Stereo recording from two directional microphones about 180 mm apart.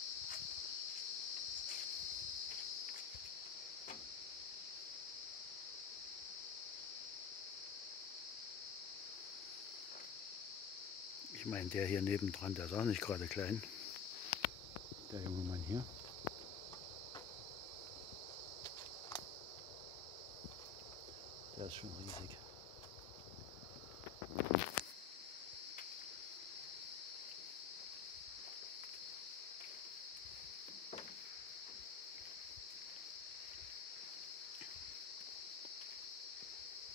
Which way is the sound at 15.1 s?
20° right (ahead or behind).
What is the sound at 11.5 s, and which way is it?
Speech, 10° left (ahead or behind).